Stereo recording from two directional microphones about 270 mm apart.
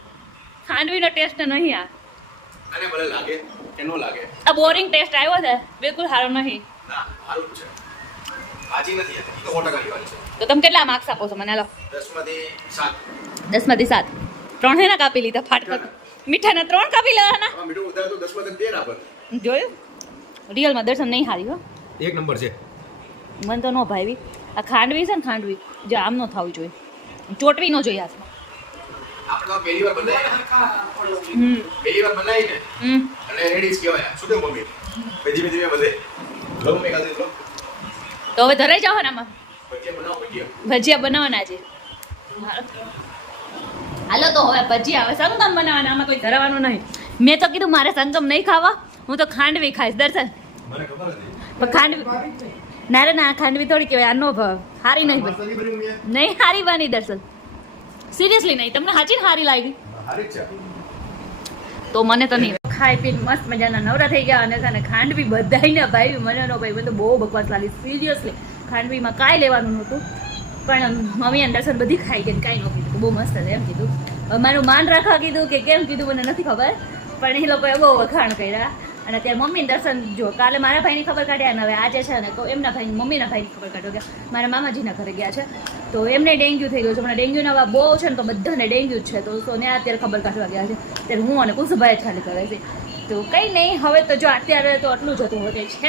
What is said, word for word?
ખાંડવીનો test નહીં આ. આને ભલે લાગે કે નો લાગે. આ બોરિંગ ટેસ્ટ આવ્યો છે, બિલકુલ સારો નહીં. ના, સારું છે. આજી નથી આ તો સો ટકા લેવાની છે. તો તમે કેટલા માર્ક્સ આપો છો મને? લો દસ માંથી સાત. દસ માંથી સાત. ત્રણ હેના કાપી લીધા ફાટકા. મીઠાના ત્રણ કાપી લેવાના. હા, મીઠું ઉધાર તો દસ માંથી તેર આપે. જોયું? રિયલ માં દર્શન નહીં હારી હો. એક નંબર છે. મન તો નો ભાઈવી. આ ખાંડવી છે ને, ખાંડવી જે આમ નો થાવું જોઈએ, ચોટવી નો જોઈએ. આ આપણે તો પહેલી વાર બનાવી. હમ પહેલી વાર બનાવી ને. હમ અને રેડી કહેવાય. શું કે મમ્મી ધીમે ધીમે બધે લો મે કાઢી દો. તો હવે ધરાઈ જાવ ને આમાં. ભજીયા બનાવો. ભજીયા ભજીયા બનાવવાના છે. હાલો તો હવે ભજીયા હવે સંગમ બનાવવાના. આમાં કોઈ ધરાવવાનું નહીં. મેં તો કીધું મારે સંગમ નહીં ખાવા, હું તો ખાંડવી ખાઈશ. દર્શન મને ખબર હતી પણ ખાંડવી ના રે ના, ખાંડવી થોડી કહેવાય. આ નો ભાવ હારી નહીં બની. નહીં હારી બની દર્શન, સિરિયસલી નહીં. તમને હાચી ને હારી લાગી? હારી છે તો મને તો નહીં. ખાઈ પીને મસ્ત મજાના નવરા થઈ ગયા. અને છે ને ખાંડવી બધાઈને ભાઈ, મને નો ભાઈ, મને તો બહુ બકવાસ લાગી સિરિયસલી. ખાંડવીમાં કાંઈ લેવાનું નહોતું, પણ મમ્મી અને દર્શન બધી ખાઈ ગઈ, કાંઈ ન કીધું. બહુ મસ્ત છે એમ કીધું. મારું માન રાખવા કીધું કે કેમ કીધું મને નથી ખબર, પણ એ લોકોએ બહુ વખાણ કર્યા. અને અત્યારે મમ્મી દર્શન જો કાલે મારા ભાઈની ખબર કાઢ્યા ને હવે આજે છે ને તો એમના ભાઈ મમ્મીના ભાઈની ખબર કાઢ્યો ગયા. મારા મામાજીના ઘરે ગયા છે તો એમને ડેન્ગ્યુ થઈ ગયો છે. મને ડેન્ગ્યુના બહુ છે ને, તો બધાને ડેન્ગ્યુ જ છે. તો સોને અત્યારે ખબર કાઢવા ગયા છે. ત્યારે હું અને કુસુભાઈ ખાલી કરે છે. તો કંઈ નહીં, હવે તો જો અત્યારે તો આટલું જ હતું હોતે છે.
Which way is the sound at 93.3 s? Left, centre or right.
Centre.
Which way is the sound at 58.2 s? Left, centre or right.
Left.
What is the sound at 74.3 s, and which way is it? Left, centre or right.
A woman's voice, centre.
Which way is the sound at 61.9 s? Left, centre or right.
Centre.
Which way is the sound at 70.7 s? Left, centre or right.
Centre.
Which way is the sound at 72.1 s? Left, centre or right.
Centre.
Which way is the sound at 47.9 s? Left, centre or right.
Centre.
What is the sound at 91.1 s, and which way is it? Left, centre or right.
A woman's voice, centre.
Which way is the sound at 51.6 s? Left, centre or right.
Centre.